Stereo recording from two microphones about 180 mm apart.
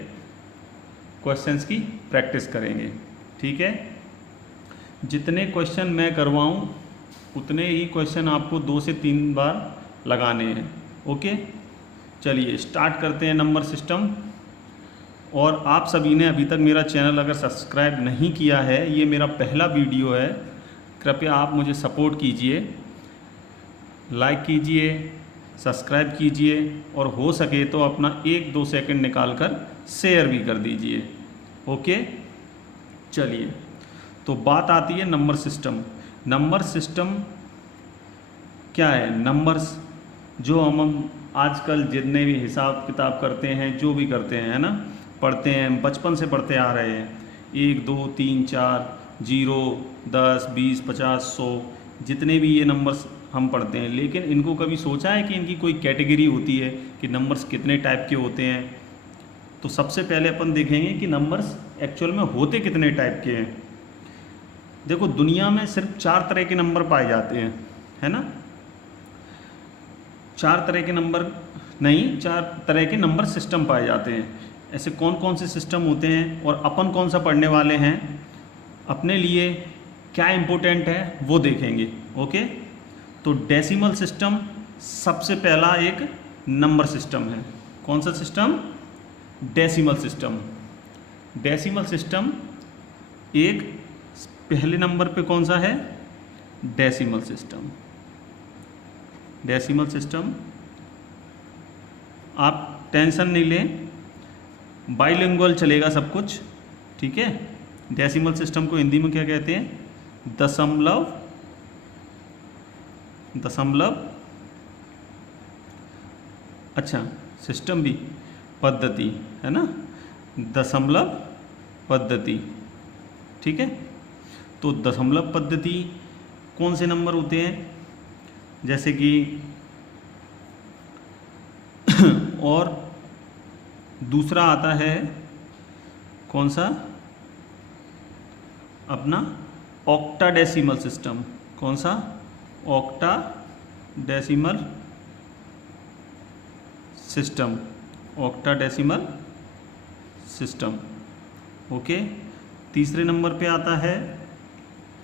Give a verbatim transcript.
Questions की practice करेंगे। ठीक है, जितने क्वेश्चन मैं करवाऊं उतने ही क्वेश्चन आपको दो से तीन बार लगाने हैं। ओके, चलिए स्टार्ट करते हैं नंबर सिस्टम। और आप सभी ने अभी तक मेरा चैनल अगर सब्सक्राइब नहीं किया है, ये मेरा पहला वीडियो है, कृपया आप मुझे सपोर्ट कीजिए, लाइक कीजिए, सब्सक्राइब कीजिए और हो सके तो अपना एक दो सेकंड निकाल कर शेयर भी कर दीजिए। ओके, चलिए तो बात आती है नंबर सिस्टम। नंबर सिस्टम क्या है? नंबर्स जो हम आजकल जितने भी हिसाब किताब करते हैं, जो भी करते हैं, है ना, पढ़ते हैं, बचपन से पढ़ते आ रहे हैं, एक दो तीन चार, जीरो, दस, बीस, पचास, सौ, जितने भी ये नंबर्स हम पढ़ते हैं, लेकिन इनको कभी सोचा है कि इनकी कोई कैटेगरी होती है कि नंबर्स कितने टाइप के होते हैं? तो सबसे पहले अपन देखेंगे कि नंबर्स एक्चुअल में होते कितने टाइप के हैं। देखो, दुनिया में सिर्फ चार तरह के नंबर पाए जाते हैं, है ना, चार तरह के नंबर नहीं, चार तरह के नंबर सिस्टम पाए जाते हैं। ऐसे कौन कौन से सिस्टम होते हैं और अपन कौन सा पढ़ने वाले हैं, अपने लिए क्या इम्पोर्टेंट है वो देखेंगे। ओके, तो डेसिमल सिस्टम सबसे पहला एक नंबर सिस्टम है। कौन सा system? Decimal system. Decimal system एक पहले नंबर पे कौन सा है? Decimal system. डेसिमल सिस्टम आप टेंशन नहीं लें, बाइलिंगुअल चलेगा सब कुछ। ठीक है, डेसिमल सिस्टम को हिंदी में क्या कहते हैं? दशमलव दशमलव अच्छा सिस्टम भी पद्धति, है ना, दशमलव पद्धति। ठीक है, तो दशमलव पद्धति कौन से नंबर होते हैं? जैसे कि और दूसरा आता है कौन सा? अपना ऑक्टाडेसिमल सिस्टम। कौन सा? ऑक्टाडेसिमल सिस्टम। ऑक्टाडेसिमल सिस्टम। ओके, तीसरे नंबर पे आता है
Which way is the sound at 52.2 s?
30° left (ahead or behind).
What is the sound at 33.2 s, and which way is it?
A man's voice, 65° left (ahead or behind).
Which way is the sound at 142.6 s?
40° left (ahead or behind).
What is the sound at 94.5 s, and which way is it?
A man's voice, 50° left (ahead or behind).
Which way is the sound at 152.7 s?
45° left (ahead or behind).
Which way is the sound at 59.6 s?
35° left (ahead or behind).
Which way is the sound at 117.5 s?
30° left (ahead or behind).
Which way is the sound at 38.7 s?
25° left (ahead or behind).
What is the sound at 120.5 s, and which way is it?
A man's voice, 60° left (ahead or behind).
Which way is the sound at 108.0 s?
60° left (ahead or behind).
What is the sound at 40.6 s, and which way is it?
A man's voice, 20° left (ahead or behind).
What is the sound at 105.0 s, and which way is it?
A man's voice, 40° left (ahead or behind).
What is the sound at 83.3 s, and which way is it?
Speech, 50° left (ahead or behind).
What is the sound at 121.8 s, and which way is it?
A man's voice, 35° left (ahead or behind).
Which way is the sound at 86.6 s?
50° left (ahead or behind).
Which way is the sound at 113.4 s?
70° left (ahead or behind).